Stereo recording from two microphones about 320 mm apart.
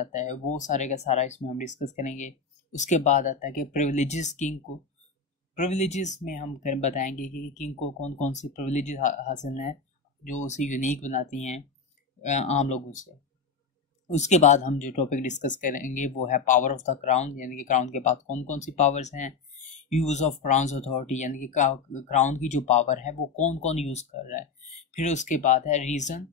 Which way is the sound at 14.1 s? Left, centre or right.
Left.